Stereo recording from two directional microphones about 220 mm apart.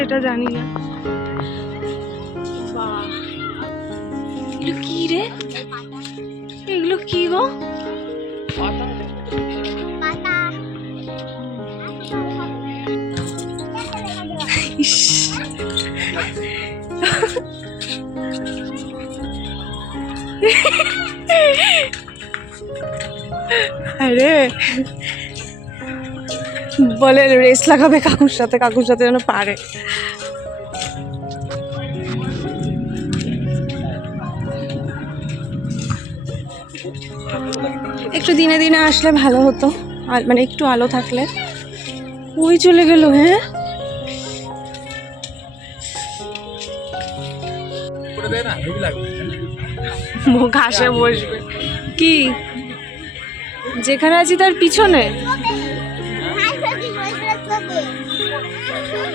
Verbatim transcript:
এটা জানি না। বাহ, এগুলো কি রে? এগুলো কি গো? আরে বলে রেস লাগাবে কাকুর সাথে, কাকুর সাথে যেন পারে। একটু দিনে দিনে আসলে ভালো হতো, আর মানে একটু আলো থাকলে। ওই চলে গেল। হ্যাঁ ঘাসে বসবে কি? যেখানে আছি তার পিছনে।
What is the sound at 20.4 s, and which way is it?
Speech, 5° right (ahead or behind).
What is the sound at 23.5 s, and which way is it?
Speech, 10° right (ahead or behind).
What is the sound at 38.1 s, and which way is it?
Speech, 10° right (ahead or behind).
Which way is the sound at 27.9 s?
20° right (ahead or behind).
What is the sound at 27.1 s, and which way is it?
Speech, 10° right (ahead or behind).